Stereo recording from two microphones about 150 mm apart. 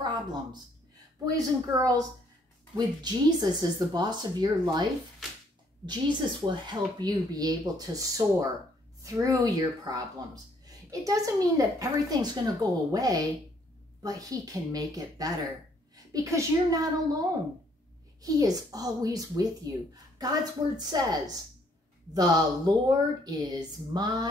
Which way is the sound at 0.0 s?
30° right (ahead or behind).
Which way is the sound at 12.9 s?
25° right (ahead or behind).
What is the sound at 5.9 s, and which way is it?
Speech, 30° right (ahead or behind).